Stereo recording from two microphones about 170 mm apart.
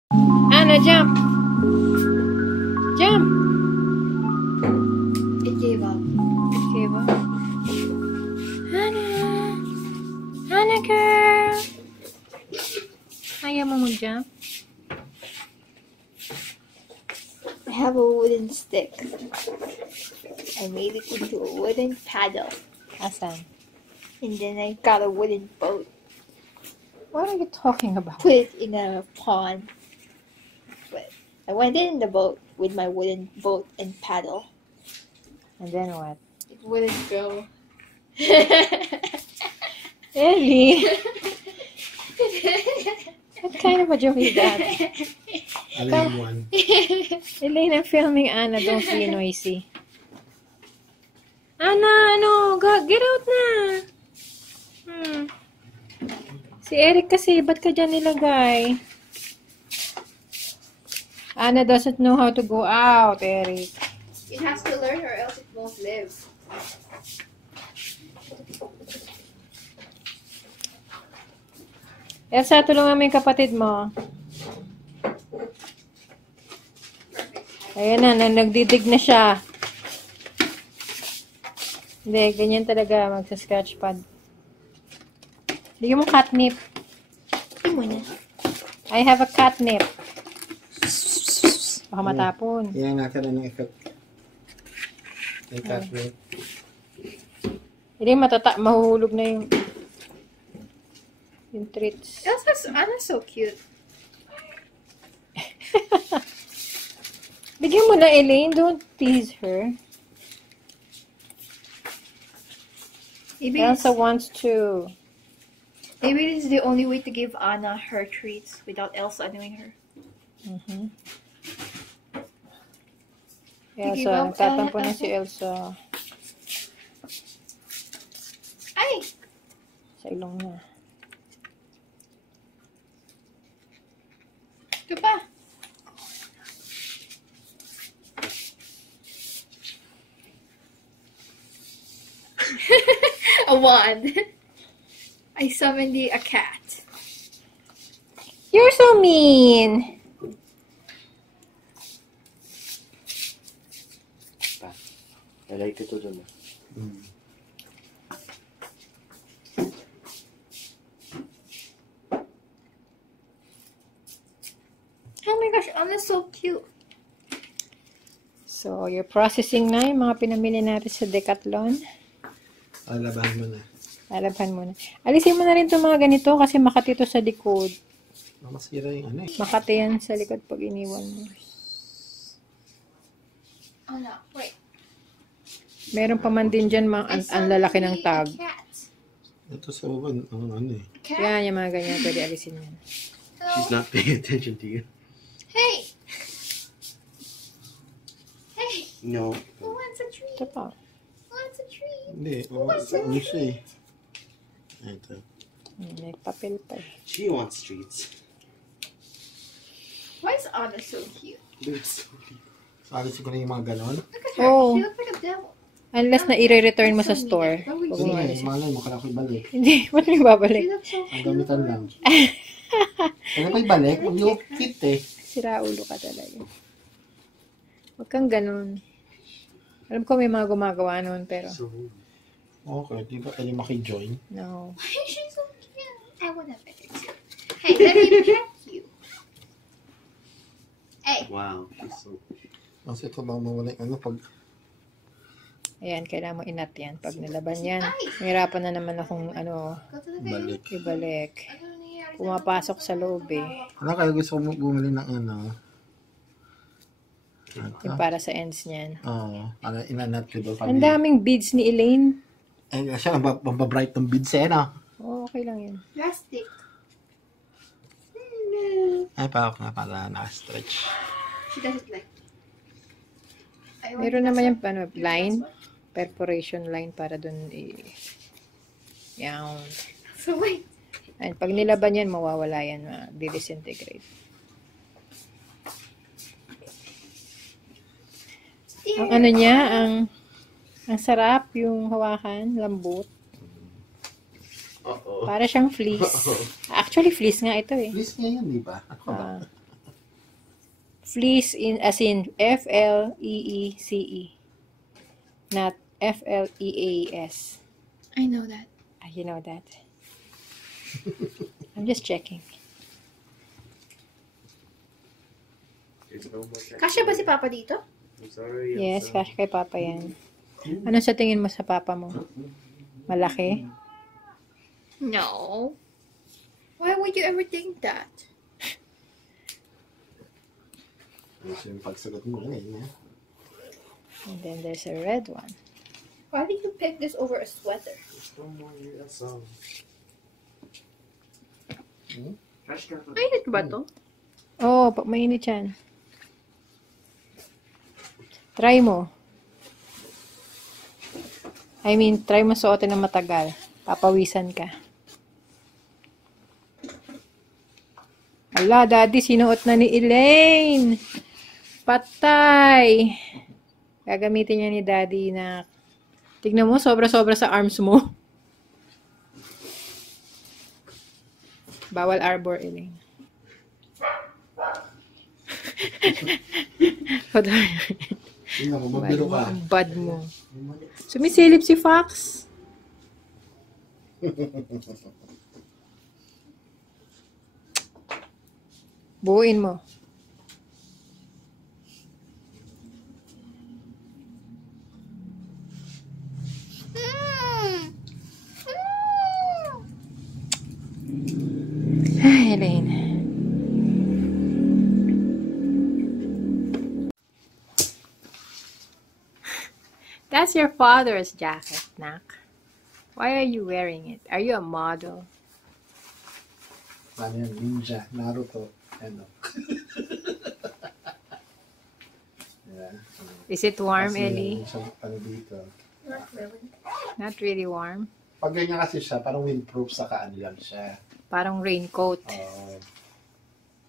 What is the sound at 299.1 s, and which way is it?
Speech, centre (ahead or behind).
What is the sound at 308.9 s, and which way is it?
A woman's voice, centre (ahead or behind).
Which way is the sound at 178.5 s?
30° right (ahead or behind).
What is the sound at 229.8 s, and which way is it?
Speech, 5° left (ahead or behind).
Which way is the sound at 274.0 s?
Centre (ahead or behind).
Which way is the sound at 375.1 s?
10° right (ahead or behind).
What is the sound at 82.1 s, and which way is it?
Speech, 10° left (ahead or behind).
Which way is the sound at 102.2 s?
70° left (ahead or behind).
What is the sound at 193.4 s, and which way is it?
Speech, 55° left (ahead or behind).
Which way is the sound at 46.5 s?
35° left (ahead or behind).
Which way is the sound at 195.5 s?
50° left (ahead or behind).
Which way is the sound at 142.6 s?
65° left (ahead or behind).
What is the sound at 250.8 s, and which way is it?
Speech, 5° left (ahead or behind).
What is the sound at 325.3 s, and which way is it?
Speech, 80° right.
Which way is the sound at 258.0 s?
Centre (ahead or behind).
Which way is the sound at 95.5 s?
10° right (ahead or behind).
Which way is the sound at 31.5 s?
35° left (ahead or behind).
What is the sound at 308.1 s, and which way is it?
A woman's voice, 90° right.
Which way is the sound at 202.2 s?
55° right (ahead or behind).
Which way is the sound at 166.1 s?
55° left (ahead or behind).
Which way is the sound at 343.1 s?
10° right (ahead or behind).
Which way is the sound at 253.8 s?
25° right (ahead or behind).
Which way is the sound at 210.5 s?
50° left (ahead or behind).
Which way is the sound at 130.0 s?
5° left (ahead or behind).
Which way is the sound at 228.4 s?
Centre (ahead or behind).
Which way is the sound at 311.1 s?
5° right (ahead or behind).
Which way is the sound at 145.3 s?
65° left (ahead or behind).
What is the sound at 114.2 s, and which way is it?
A woman's voice, centre (ahead or behind).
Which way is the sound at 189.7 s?
35° right (ahead or behind).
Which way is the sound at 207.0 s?
40° left (ahead or behind).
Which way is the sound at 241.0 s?
50° left (ahead or behind).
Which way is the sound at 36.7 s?
20° left (ahead or behind).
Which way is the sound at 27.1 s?
15° left (ahead or behind).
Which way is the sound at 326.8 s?
60° right (ahead or behind).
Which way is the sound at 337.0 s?
45° right (ahead or behind).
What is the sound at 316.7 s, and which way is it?
Speech, 55° right (ahead or behind).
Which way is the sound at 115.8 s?
55° left (ahead or behind).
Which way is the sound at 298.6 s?
15° left (ahead or behind).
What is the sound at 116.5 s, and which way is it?
Speech, 45° left (ahead or behind).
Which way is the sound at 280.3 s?
60° left (ahead or behind).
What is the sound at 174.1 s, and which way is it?
A woman's voice, centre (ahead or behind).